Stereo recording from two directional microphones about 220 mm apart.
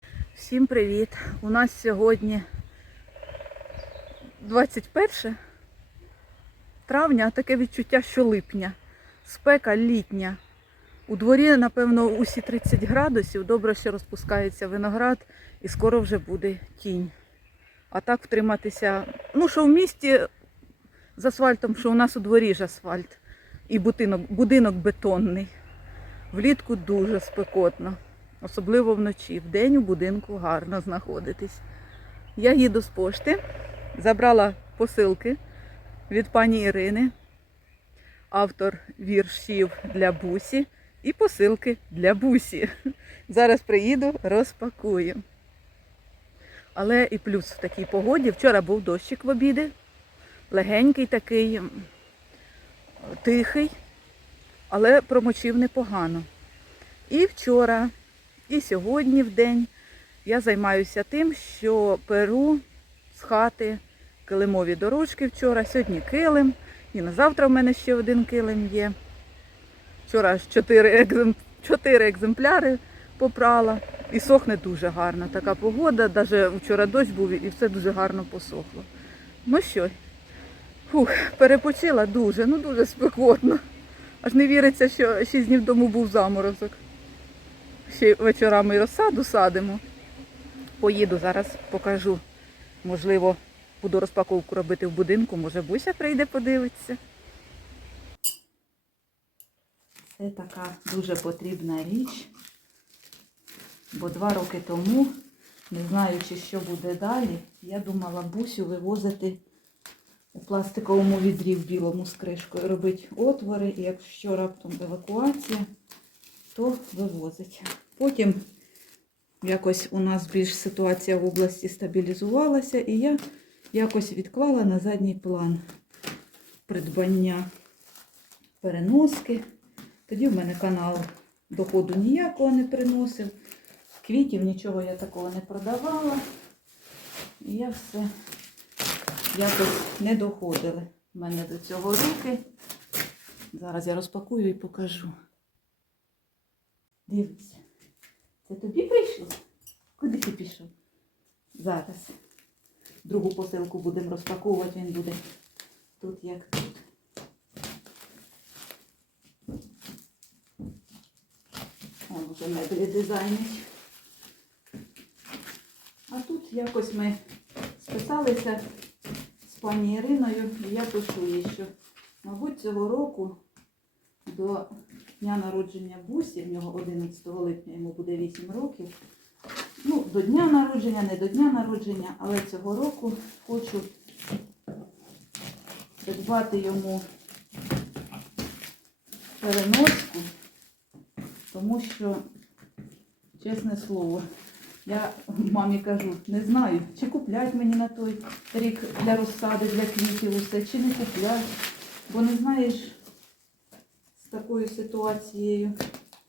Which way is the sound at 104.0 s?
10° left (ahead or behind).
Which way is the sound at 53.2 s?
10° right (ahead or behind).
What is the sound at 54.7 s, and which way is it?
Speech, 5° right (ahead or behind).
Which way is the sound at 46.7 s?
10° right (ahead or behind).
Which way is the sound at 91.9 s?
10° right (ahead or behind).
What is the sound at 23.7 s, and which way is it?
Speech, 10° right (ahead or behind).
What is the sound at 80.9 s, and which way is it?
Speech, 10° right (ahead or behind).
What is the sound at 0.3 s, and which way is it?
Speech, 15° right (ahead or behind).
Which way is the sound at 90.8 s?
10° right (ahead or behind).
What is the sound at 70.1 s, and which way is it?
Speech, 10° right (ahead or behind).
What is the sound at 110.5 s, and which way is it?
Speech, 20° left (ahead or behind).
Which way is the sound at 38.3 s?
10° right (ahead or behind).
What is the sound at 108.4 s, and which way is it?
Speech, 20° left (ahead or behind).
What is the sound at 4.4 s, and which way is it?
Speech, 15° right (ahead or behind).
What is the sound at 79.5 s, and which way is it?
Speech, 10° right (ahead or behind).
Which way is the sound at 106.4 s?
15° left (ahead or behind).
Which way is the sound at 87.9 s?
10° right (ahead or behind).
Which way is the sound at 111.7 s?
30° left (ahead or behind).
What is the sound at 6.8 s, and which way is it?
Speech, 10° right (ahead or behind).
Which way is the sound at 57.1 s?
15° right (ahead or behind).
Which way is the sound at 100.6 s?
10° right (ahead or behind).